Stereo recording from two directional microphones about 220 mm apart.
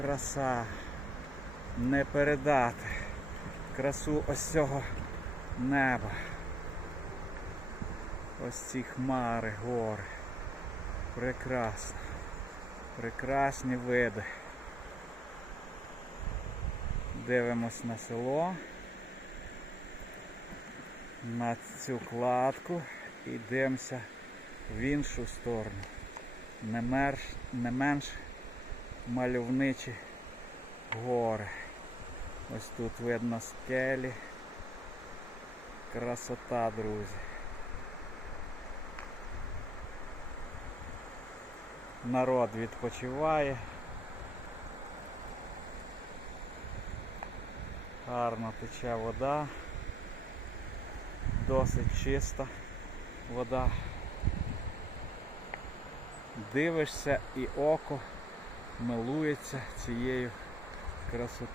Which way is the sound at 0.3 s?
5° left (ahead or behind).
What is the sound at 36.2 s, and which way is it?
Speech, centre (ahead or behind).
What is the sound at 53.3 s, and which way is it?
Speech, centre (ahead or behind).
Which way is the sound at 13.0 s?
5° left (ahead or behind).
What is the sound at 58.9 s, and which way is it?
Speech, centre (ahead or behind).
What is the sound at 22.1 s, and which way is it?
Speech, 5° left (ahead or behind).